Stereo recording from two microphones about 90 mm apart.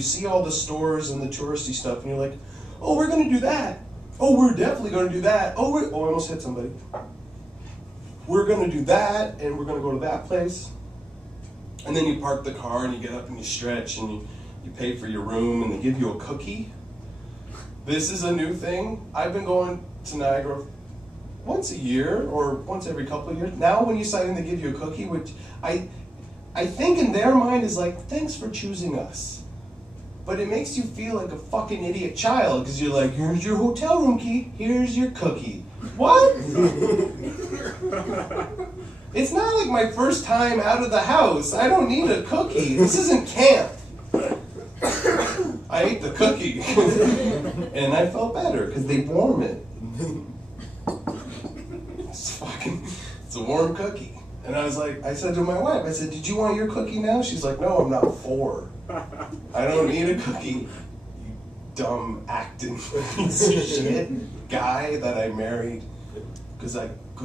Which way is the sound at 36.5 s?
15° left (ahead or behind).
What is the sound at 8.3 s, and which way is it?
Speech, centre (ahead or behind).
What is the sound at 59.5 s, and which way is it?
A man's voice, centre (ahead or behind).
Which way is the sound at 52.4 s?
Centre (ahead or behind).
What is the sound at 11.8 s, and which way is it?
Speech, centre (ahead or behind).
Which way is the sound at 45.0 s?
15° left (ahead or behind).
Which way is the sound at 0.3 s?
Centre (ahead or behind).